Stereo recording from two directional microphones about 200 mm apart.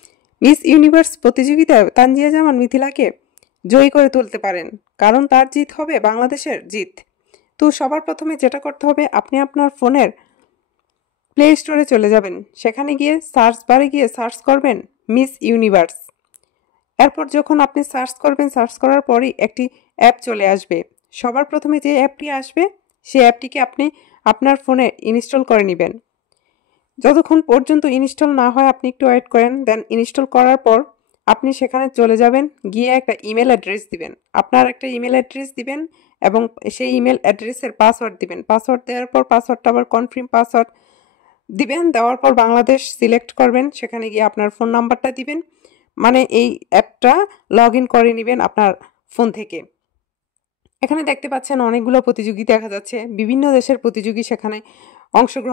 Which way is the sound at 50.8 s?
40° left (ahead or behind).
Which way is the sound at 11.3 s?
40° left (ahead or behind).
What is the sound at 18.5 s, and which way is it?
Speech, 40° left (ahead or behind).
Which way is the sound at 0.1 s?
45° left (ahead or behind).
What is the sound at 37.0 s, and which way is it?
A woman's voice, 40° left (ahead or behind).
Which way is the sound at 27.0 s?
45° left (ahead or behind).